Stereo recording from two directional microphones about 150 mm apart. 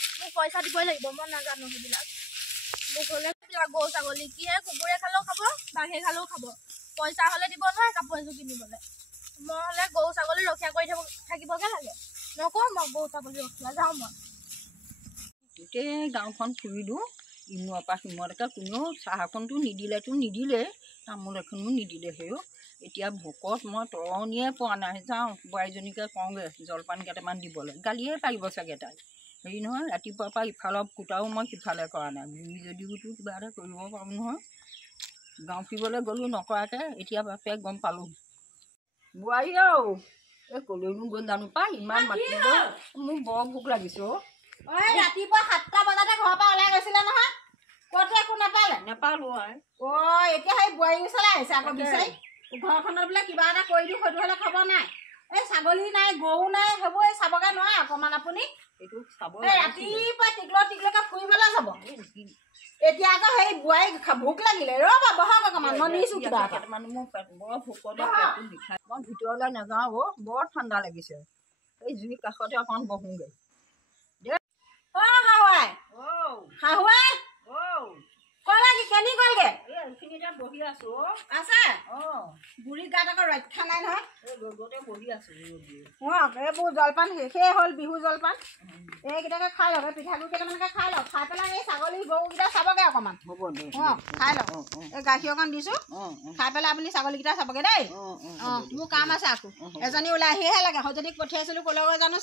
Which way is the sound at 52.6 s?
55° right (ahead or behind).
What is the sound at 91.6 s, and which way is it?
Speech, 45° left (ahead or behind).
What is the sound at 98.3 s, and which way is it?
A woman's voice, 25° left (ahead or behind).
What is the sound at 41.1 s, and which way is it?
Speech, centre (ahead or behind).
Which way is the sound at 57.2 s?
30° left (ahead or behind).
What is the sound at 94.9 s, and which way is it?
A woman's voice, 25° left (ahead or behind).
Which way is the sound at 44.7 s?
60° right (ahead or behind).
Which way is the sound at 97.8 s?
10° right (ahead or behind).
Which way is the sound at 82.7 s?
55° right (ahead or behind).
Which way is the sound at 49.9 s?
35° left (ahead or behind).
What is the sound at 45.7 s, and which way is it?
Speech, 30° left (ahead or behind).